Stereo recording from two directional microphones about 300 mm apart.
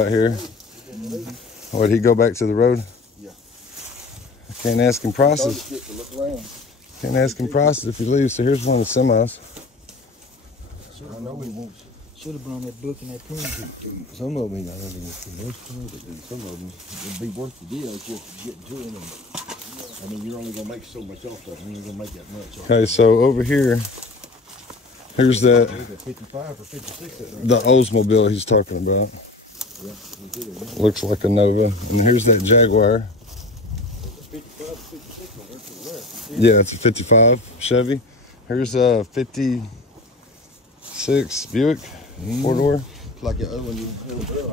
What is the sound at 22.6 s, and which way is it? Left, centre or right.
Speech, left.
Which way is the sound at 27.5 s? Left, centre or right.
Left.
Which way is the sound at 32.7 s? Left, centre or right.
Left.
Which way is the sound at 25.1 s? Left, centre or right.
Left.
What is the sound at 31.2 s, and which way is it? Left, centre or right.
Speech, right.